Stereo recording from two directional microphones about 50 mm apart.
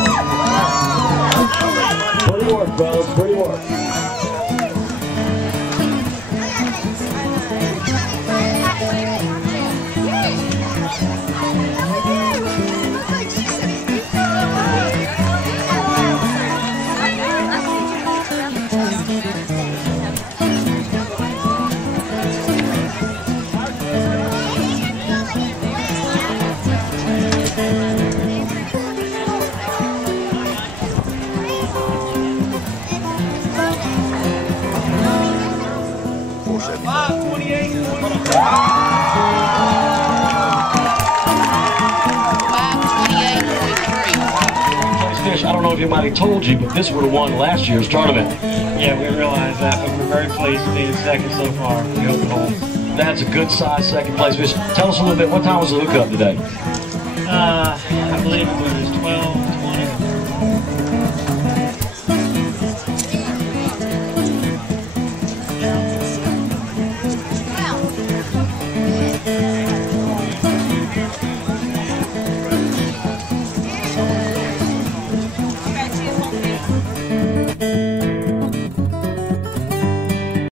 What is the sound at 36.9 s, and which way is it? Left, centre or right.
Music, centre.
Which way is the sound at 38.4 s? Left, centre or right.
Centre.